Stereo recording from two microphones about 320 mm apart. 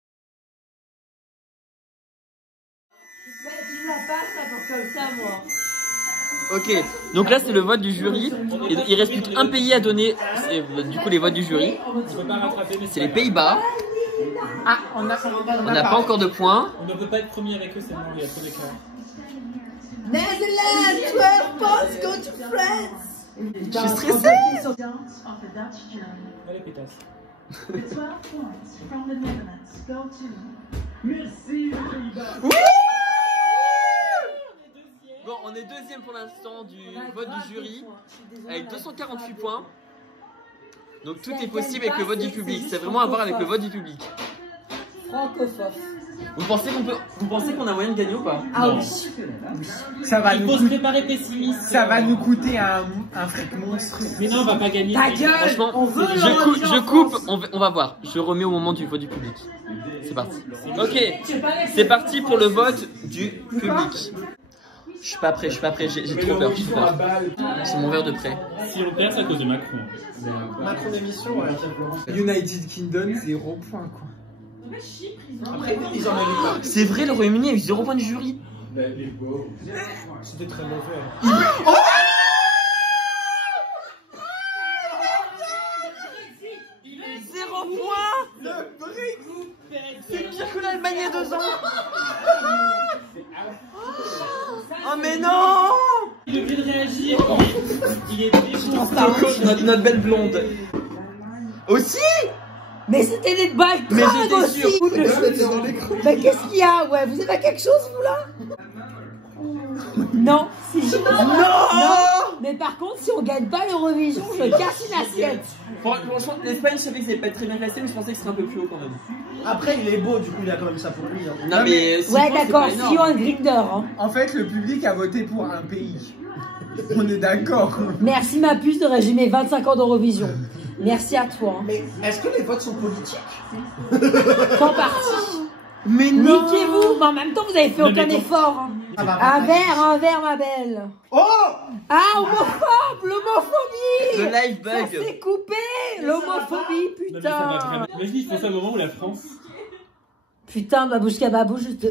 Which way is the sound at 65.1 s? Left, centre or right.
Centre.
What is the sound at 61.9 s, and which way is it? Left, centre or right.
A woman's voice, centre.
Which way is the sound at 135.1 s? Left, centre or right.
Centre.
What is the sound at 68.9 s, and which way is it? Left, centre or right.
A man's voice, right.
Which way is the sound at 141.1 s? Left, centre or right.
Centre.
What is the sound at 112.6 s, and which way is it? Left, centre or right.
Speech, centre.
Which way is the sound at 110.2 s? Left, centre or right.
Centre.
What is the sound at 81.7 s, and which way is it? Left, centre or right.
Screaming, centre.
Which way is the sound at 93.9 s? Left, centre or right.
Centre.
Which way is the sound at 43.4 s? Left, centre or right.
Centre.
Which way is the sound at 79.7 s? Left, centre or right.
Centre.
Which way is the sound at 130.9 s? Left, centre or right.
Centre.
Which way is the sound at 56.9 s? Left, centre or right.
Centre.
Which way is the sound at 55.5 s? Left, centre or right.
Centre.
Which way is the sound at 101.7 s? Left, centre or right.
Centre.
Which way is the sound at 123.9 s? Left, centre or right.
Centre.